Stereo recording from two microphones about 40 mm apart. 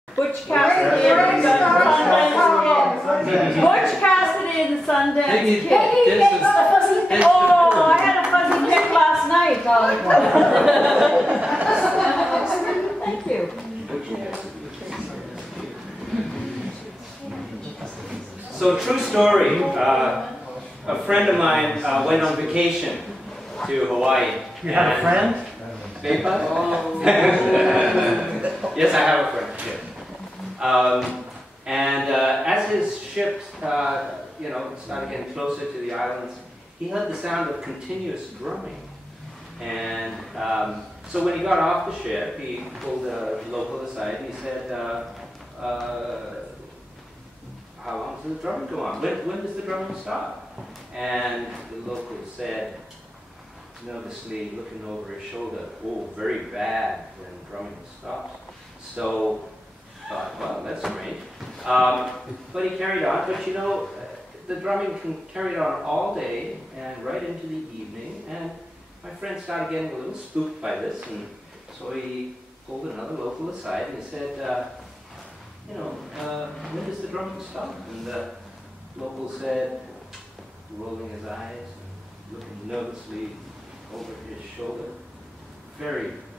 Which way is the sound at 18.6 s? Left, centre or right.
Centre.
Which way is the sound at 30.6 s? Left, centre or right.
Centre.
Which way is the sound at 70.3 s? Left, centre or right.
Centre.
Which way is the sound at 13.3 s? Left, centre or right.
Left.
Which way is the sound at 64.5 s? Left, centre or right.
Centre.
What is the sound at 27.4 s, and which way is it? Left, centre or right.
A man's voice, centre.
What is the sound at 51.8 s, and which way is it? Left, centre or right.
Speech, centre.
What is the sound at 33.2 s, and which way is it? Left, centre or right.
Speech, right.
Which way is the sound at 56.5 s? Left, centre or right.
Centre.